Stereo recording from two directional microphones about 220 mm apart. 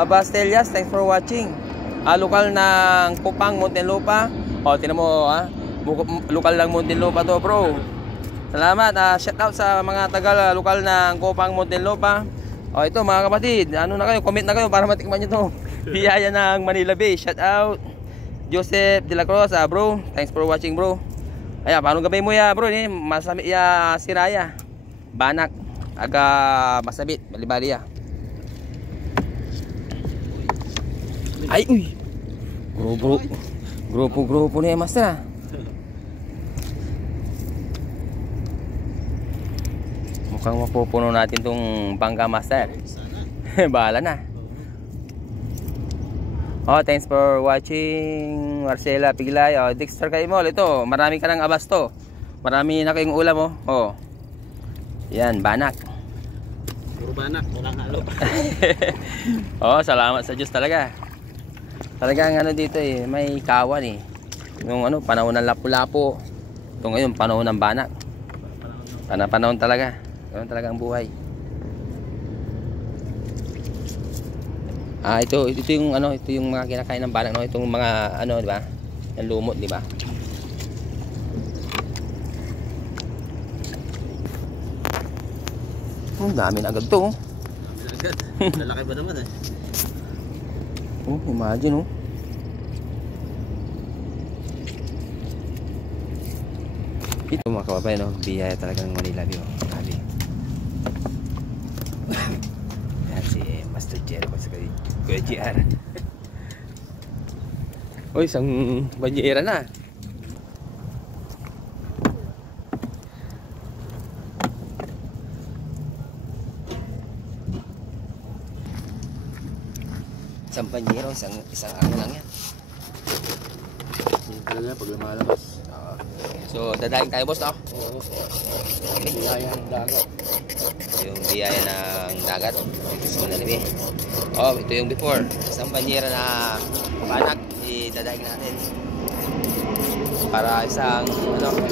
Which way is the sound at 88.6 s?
60° right (ahead or behind).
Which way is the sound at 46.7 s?
10° right (ahead or behind).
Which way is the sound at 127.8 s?
35° left (ahead or behind).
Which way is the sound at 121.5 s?
Centre (ahead or behind).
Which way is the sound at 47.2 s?
10° right (ahead or behind).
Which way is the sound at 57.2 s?
55° right (ahead or behind).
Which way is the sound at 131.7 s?
Centre (ahead or behind).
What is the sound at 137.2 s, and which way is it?
Vehicle, 10° left (ahead or behind).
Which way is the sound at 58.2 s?
5° left (ahead or behind).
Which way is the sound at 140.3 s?
10° left (ahead or behind).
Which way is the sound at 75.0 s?
Centre (ahead or behind).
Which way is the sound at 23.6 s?
5° right (ahead or behind).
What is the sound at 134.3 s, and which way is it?
Speech, centre (ahead or behind).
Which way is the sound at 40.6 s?
10° left (ahead or behind).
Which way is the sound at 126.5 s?
5° left (ahead or behind).